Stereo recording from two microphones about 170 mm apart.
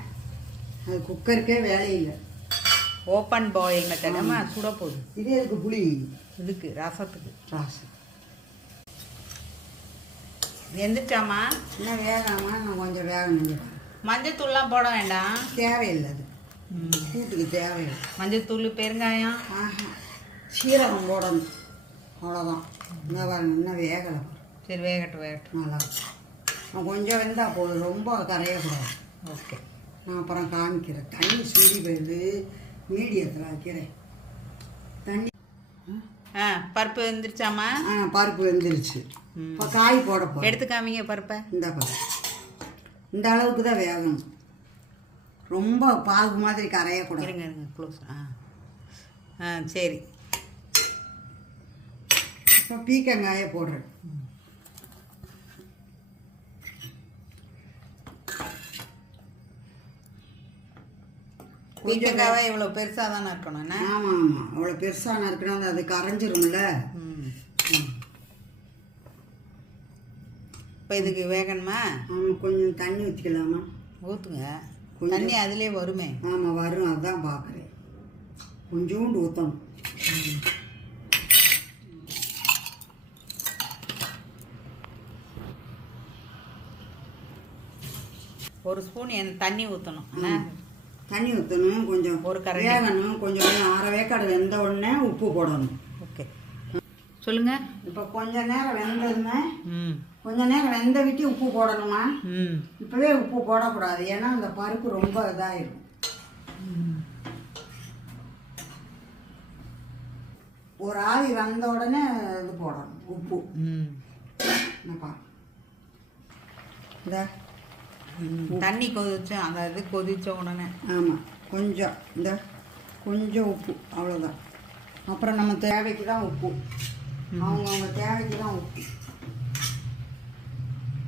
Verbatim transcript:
அது குக்கருக்கே வேலையில்லை. Open boil மெத்தடமா சுட போகுது. இது எதுக்கு புளி? இதுக்கு ரசத்துக்கு. ரசம் வெந்துட்டாமா? இன்னும் வேகாமா? நான் கொஞ்சம் வேகணும். மஞ்சத்தூள்லாம் போட வேண்டாம், தேவையில்லை. அது கூட்டுக்கு தேவையில்லை. மஞ்சத்தூள், பெருங்காயம், ஆஹா, சீரகம் போடணும், அவ்வளோதான். இன்னும் பாருங்க, இன்னும் வேகலை. சரி, வேகட்டும் வேகட்டும். நல்லா நான் கொஞ்சம் வெந்தால் போதும், ரொம்ப கரையக்கூடாது. ஓகே, நான் அப்புறம் காமிக்கிறேன். தண்ணி சூடி போயிடுது, மீடியத்தில் வைக்கிறேன். தண்ணி ஆ பருப்பு வெந்துருச்சாமா? ஆ பருப்பு வெந்துருச்சு. இப்போ காய் போட போ. எடுத்து காமிங்க பருப்பை. இந்த பருப்பு இந்த அளவுக்கு தான் வேகணும், ரொம்ப பாகு மாதிரி கரையக்கூடாது. இருங்க இருங்க க்ளோஸ். ஆ ஆ சரி. இப்போ பீக்கங்காயை போடுறேன். பீக்கங்காய் இவ்வளோ பெருசாக தானே இருக்கணும்? ஆமாம் ஆமாம், அவ்வளோ பெருசாக இருக்கணும், அது கரைஞ்சிரும்ல. இப்போ இதுக்கு வேகணுமா? ஆமாம், கொஞ்சம் தண்ணி ஊற்றிக்கலாமா? ஊற்றுங்க, தண்ணி அதிலே வருமே. ஆமாம் வரும், அதுதான் பார்க்குறேன். கொஞ்சோண்டு ஊற்றணும். ஒரு ஸ்பூன் என் தண்ணி ஊற்றணும். தண்ணி ஊற்றணும், கொஞ்சம் ஒரு கரை வேகணும், கொஞ்சம் அரை வேக்காடு வெந்த உடனே உப்பு போடணும். ஓகே சொல்லுங்க. இப்போ கொஞ்ச நேரம் வெந்ததுமே கொஞ்ச நேரம் வெந்த விட்டு உப்பு போடணுமா? இப்போவே உப்பு போடக்கூடாது, ஏன்னா அந்த பருப்பு ரொம்ப இதாகிடும். ஒரு ஆவி வந்த உடனே இது போடணும் உப்பு. என்னப்பா இந்த தண்ணி கொதிச்சு அந்த இது கொதிச்ச உடனே ஆமாம் கொஞ்சம் இந்த கொஞ்சம் உப்பு, அவ்வளோதான். அப்புறம் நம்ம தேவைக்கு தான் உப்பு, அவங்க அவங்க தேவைக்கு தான் உப்பு.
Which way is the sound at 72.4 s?
55° right (ahead or behind).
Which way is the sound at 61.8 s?
20° right (ahead or behind).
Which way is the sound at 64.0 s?
45° right (ahead or behind).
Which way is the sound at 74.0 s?
15° right (ahead or behind).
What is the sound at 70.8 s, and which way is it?
A man's voice, 15° right (ahead or behind).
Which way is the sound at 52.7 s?
55° right (ahead or behind).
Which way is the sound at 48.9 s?
Centre (ahead or behind).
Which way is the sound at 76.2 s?
50° right (ahead or behind).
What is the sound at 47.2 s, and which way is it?
A woman's voice, 5° right (ahead or behind).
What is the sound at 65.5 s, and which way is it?
Speech, 45° right (ahead or behind).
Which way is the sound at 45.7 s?
70° right (ahead or behind).